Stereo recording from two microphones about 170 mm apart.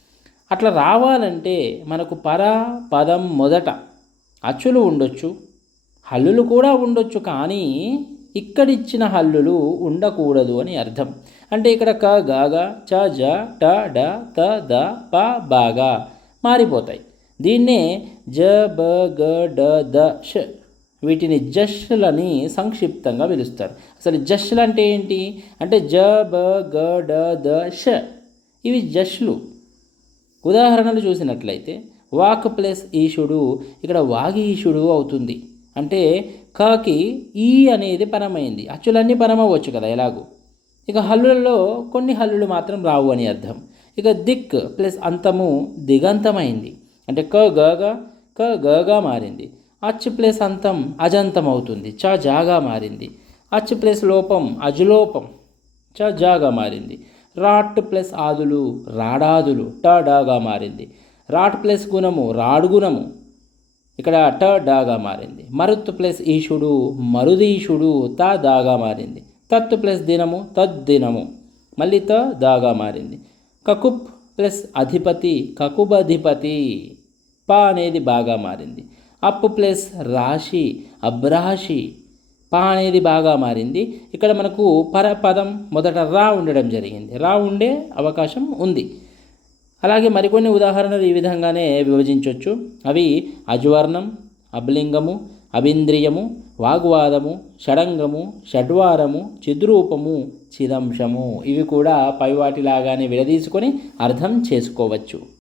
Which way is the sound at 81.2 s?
30° left (ahead or behind).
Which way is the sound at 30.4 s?
5° right (ahead or behind).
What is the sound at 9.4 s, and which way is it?
Speech, 25° left (ahead or behind).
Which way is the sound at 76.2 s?
Centre (ahead or behind).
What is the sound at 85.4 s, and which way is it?
Speech, 5° right (ahead or behind).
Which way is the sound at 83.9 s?
35° left (ahead or behind).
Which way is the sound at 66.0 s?
30° left (ahead or behind).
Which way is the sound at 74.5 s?
35° left (ahead or behind).